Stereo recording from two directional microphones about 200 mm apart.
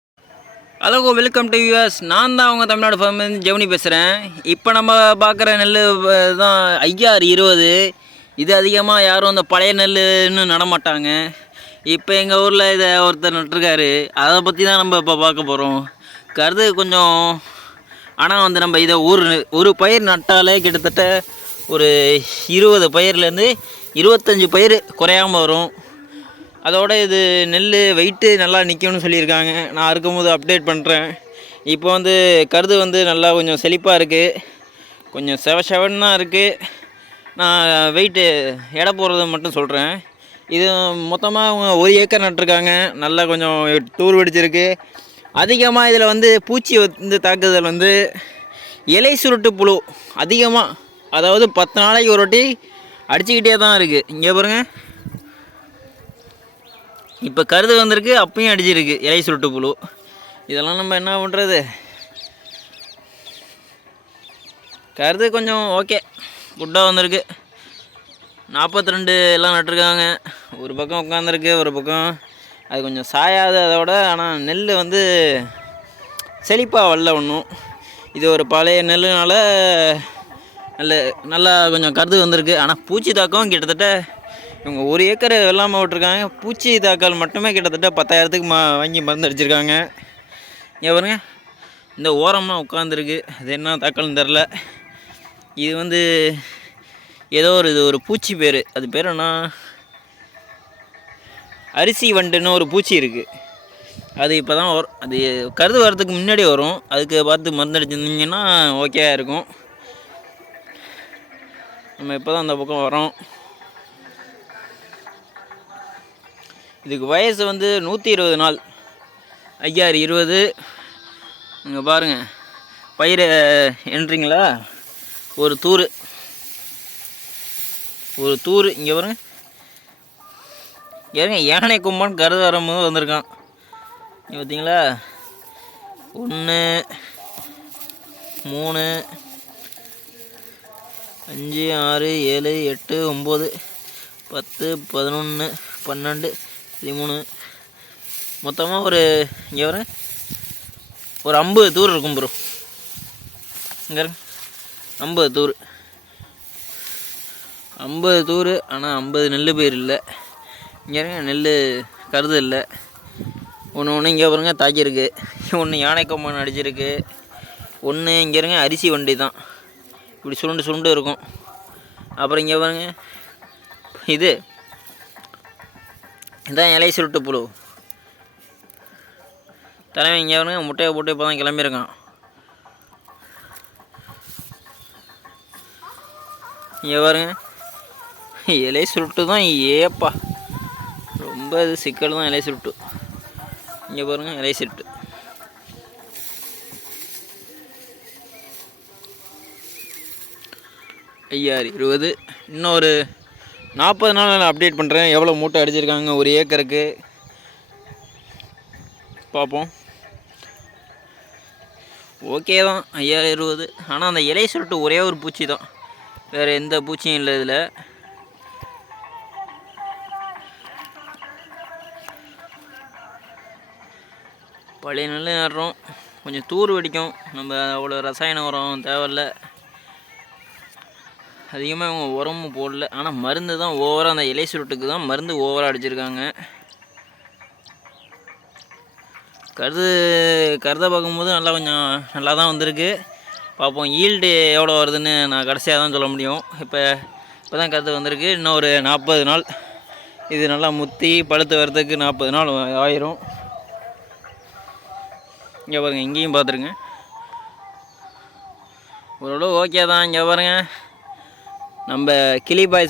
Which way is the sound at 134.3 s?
Centre (ahead or behind).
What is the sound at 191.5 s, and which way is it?
Speech, 10° right (ahead or behind).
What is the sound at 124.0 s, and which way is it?
Speech, 20° left (ahead or behind).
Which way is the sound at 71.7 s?
15° right (ahead or behind).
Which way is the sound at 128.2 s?
Centre (ahead or behind).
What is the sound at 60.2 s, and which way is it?
Speech, 20° right (ahead or behind).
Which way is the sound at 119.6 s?
10° right (ahead or behind).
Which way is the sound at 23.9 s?
5° right (ahead or behind).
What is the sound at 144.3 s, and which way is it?
Speech, centre (ahead or behind).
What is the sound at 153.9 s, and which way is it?
Speech, 5° right (ahead or behind).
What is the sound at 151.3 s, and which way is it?
Speech, 10° right (ahead or behind).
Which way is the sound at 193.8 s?
5° left (ahead or behind).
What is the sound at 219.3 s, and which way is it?
Music, 20° right (ahead or behind).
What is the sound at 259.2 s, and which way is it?
Speech, 5° right (ahead or behind).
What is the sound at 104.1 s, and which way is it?
Speech, 10° right (ahead or behind).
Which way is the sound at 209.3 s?
Centre (ahead or behind).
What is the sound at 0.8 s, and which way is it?
Speech, 10° right (ahead or behind).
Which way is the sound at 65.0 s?
10° right (ahead or behind).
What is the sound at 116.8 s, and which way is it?
Speech, centre (ahead or behind).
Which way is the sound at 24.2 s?
20° right (ahead or behind).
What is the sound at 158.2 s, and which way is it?
Speech, 5° left (ahead or behind).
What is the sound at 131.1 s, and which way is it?
Speech, 5° right (ahead or behind).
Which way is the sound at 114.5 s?
50° right (ahead or behind).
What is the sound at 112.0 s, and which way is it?
Speech, 5° right (ahead or behind).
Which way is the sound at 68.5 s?
5° left (ahead or behind).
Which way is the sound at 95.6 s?
Centre (ahead or behind).